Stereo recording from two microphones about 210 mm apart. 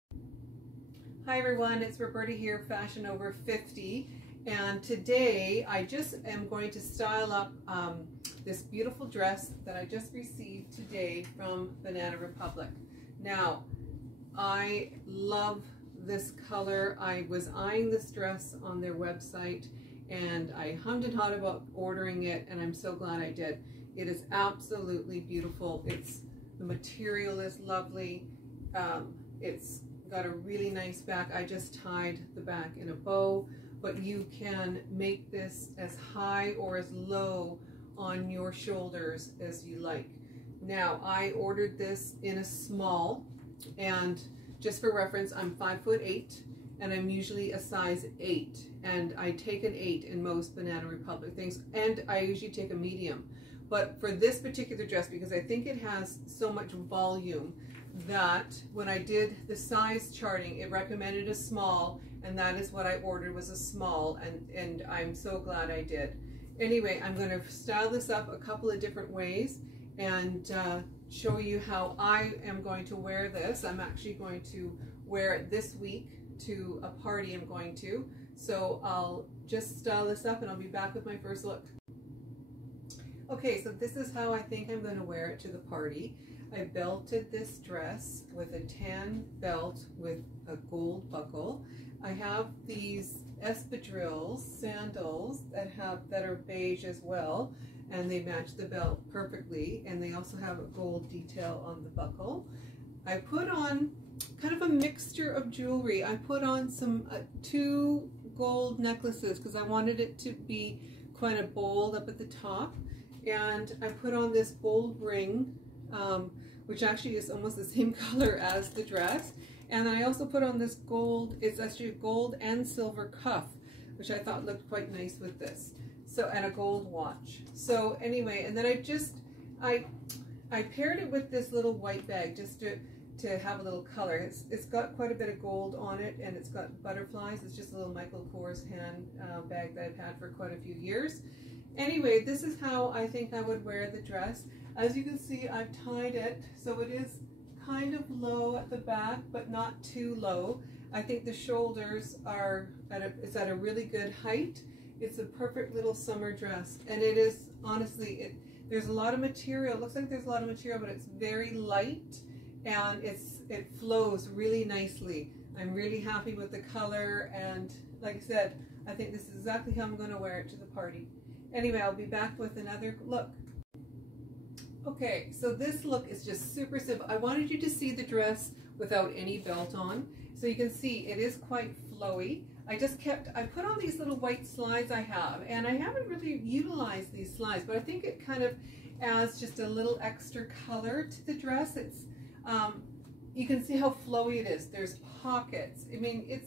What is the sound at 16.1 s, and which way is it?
A woman's voice, 20° right (ahead or behind).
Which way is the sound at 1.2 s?
15° right (ahead or behind).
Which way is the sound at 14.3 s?
15° right (ahead or behind).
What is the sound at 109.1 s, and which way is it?
A woman's voice, 25° right (ahead or behind).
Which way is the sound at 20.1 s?
20° right (ahead or behind).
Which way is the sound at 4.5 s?
15° right (ahead or behind).